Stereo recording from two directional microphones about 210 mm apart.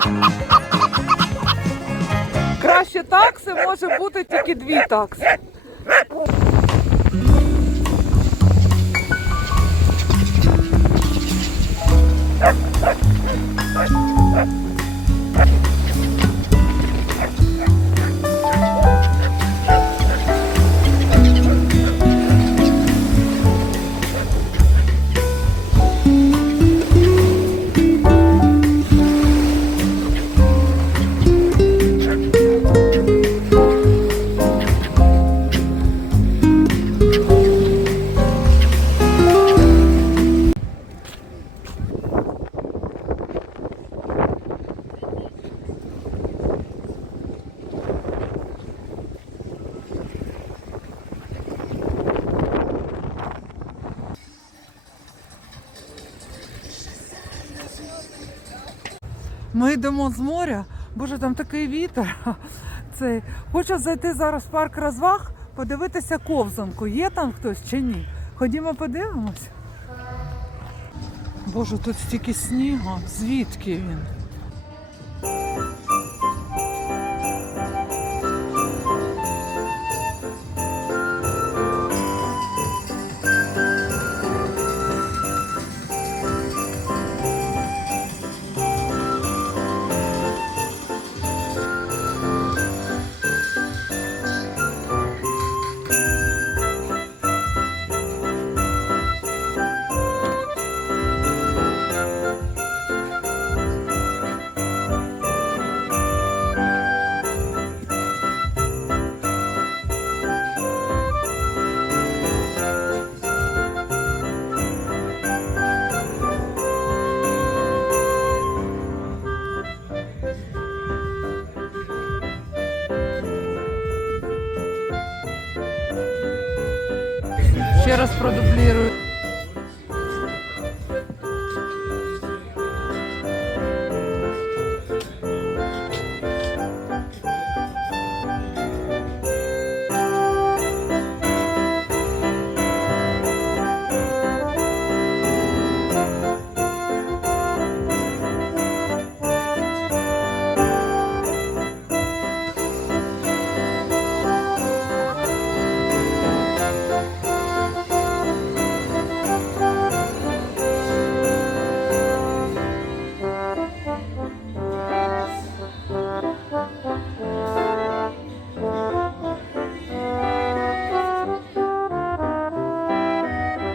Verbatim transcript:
Краще такси може бути тільки дві такси. Ми йдемо з моря, боже, там такий вітер. Цей. Хочу зайти зараз в парк розваг, подивитися ковзанку. Є там хтось чи ні? Ходімо подивимось. Боже, тут стільки снігу. Звідки він? Ще раз продублірую.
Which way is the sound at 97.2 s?
Centre (ahead or behind).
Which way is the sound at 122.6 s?
Centre (ahead or behind).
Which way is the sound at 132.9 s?
Centre (ahead or behind).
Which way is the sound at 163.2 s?
Centre (ahead or behind).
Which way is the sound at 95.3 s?
55° right (ahead or behind).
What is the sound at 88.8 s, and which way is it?
Music, 30° left (ahead or behind).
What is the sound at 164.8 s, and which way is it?
Music, centre (ahead or behind).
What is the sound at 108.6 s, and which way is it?
Music, centre (ahead or behind).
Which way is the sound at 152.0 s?
Centre (ahead or behind).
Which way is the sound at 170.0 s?
Centre (ahead or behind).